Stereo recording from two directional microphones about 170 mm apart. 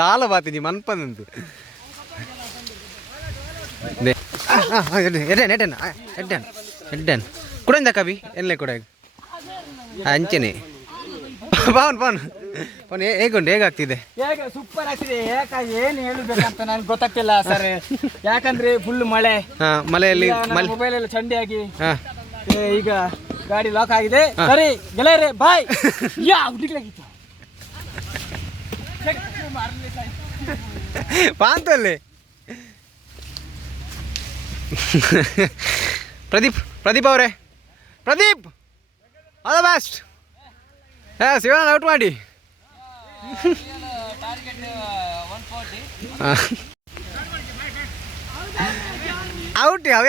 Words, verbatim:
చాలా బాగుంది మనపది ఉంది ఎడ్డాను ఎడ్డాను ఎడ్డాను ఎడ్డాను కూడా ఇందా కవి ఎన్లే కూడా ಅಂಚೆನೆ ಬಾವನ್ ಬಾವನ್ ಬಾವನ್ ಹೇಗುಂಟು ಹೇಗಾಗ್ತಿದೆ ಹೇಗೆ ಸೂಪರ್ ಆಗ್ತಿದೆ ಯಾಕೆ ಏನು ಹೇಳಬೇಕಂತ ನನಗೆ ಗೊತ್ತಾಗ್ತಿಲ್ಲ ಸರ್ ಯಾಕಂದ್ರೆ ಫುಲ್ ಮಳೆ ಮಳೆಯಲ್ಲಿ ಮೊಬೈಲ್ ಎಲ್ಲ ಚಂಡಿಯಾಗಿ ಈಗ ಗಾಡಿ ಲಾಕ್ ಆಗಿದೆ ಸರಿ ಗೆಳೆಯರೆ ಬಾಯ್ ಯಾ ಹುಡುಗಿಲಾಗಿತ್ತು ಪಾಂತಲ್ಲಿ ಪ್ರದೀಪ್ ಪ್ರದೀಪ್ ಅವರೇ ಪ್ರದೀಪ್ ಆಲ್ ದ ಬೆಸ್ಟ್ ಹಾಂ ಶಿವಣ್ಣ ಔಟ್ ಮಾಡಿ ಔಟ್ ಯಾವ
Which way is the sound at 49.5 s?
10° left (ahead or behind).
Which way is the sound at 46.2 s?
Centre (ahead or behind).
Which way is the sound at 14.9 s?
5° right (ahead or behind).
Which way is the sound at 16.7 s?
5° left (ahead or behind).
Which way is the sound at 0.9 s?
10° left (ahead or behind).